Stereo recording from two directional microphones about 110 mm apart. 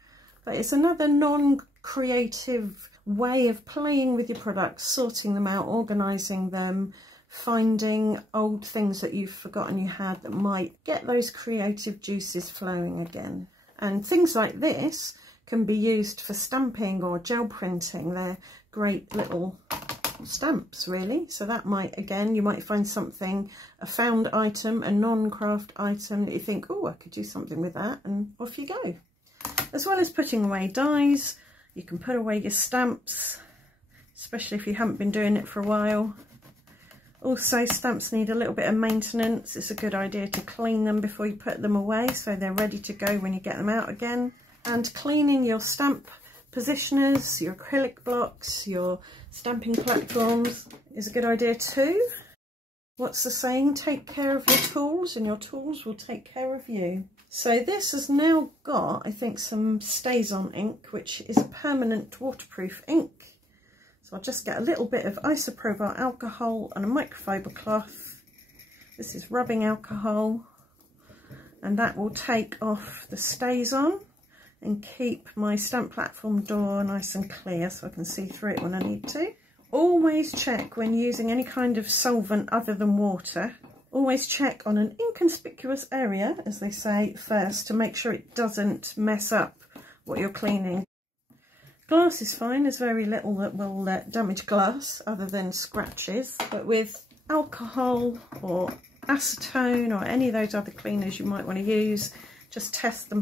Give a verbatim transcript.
But it's another non-creative way of playing with your products, sorting them out, organising them, finding old things that you've forgotten you had that might get those creative juices flowing again. And things like this can be used for stamping or gel printing. They're great little stamps, really. So that might, again, you might find something, a found item, a non-craft item that you think, oh, I could do something with that, and off you go. As well as putting away dies, you can put away your stamps, especially if you haven't been doing it for a while. Also, stamps need a little bit of maintenance. It's a good idea to clean them before you put them away so they're ready to go when you get them out again. And cleaning your stamp positioners, your acrylic blocks, your stamping platforms is a good idea too. What's the saying? Take care of your tools and your tools will take care of you. So this has now got, I think, some StazOn ink, which is a permanent waterproof ink. So I'll just get a little bit of isopropyl alcohol and a microfiber cloth. This is rubbing alcohol, and that will take off the StazOn and keep my stamp platform door nice and clear so I can see through it when I need to. Always check when using any kind of solvent other than water. Always check on an inconspicuous area, as they say, first, to make sure it doesn't mess up what you're cleaning. Glass is fine, there's very little that will uh, damage glass other than scratches, but with alcohol or acetone or any of those other cleaners you might want to use, just test them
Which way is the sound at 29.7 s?
25° right (ahead or behind).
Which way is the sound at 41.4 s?
20° right (ahead or behind).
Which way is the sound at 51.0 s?
25° right (ahead or behind).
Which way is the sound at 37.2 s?
20° right (ahead or behind).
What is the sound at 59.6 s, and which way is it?
Speech, 60° right (ahead or behind).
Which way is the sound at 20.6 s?
35° right (ahead or behind).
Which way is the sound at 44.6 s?
30° right (ahead or behind).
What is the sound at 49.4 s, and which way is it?
Speech, 65° right (ahead or behind).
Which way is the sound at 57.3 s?
50° right (ahead or behind).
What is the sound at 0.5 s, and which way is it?
Speech, 35° right (ahead or behind).